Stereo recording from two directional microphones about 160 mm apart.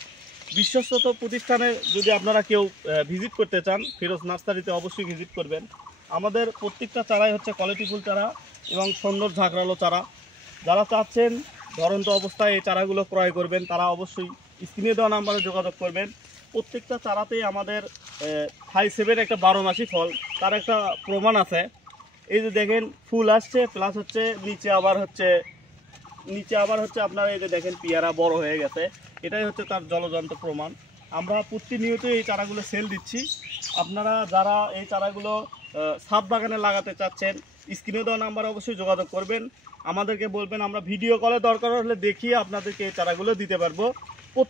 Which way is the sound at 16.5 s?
25° right (ahead or behind).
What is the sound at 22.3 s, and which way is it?
A man's voice, 40° right (ahead or behind).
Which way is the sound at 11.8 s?
20° right (ahead or behind).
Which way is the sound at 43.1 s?
35° right (ahead or behind).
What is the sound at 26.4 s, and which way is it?
A man's voice, 40° right (ahead or behind).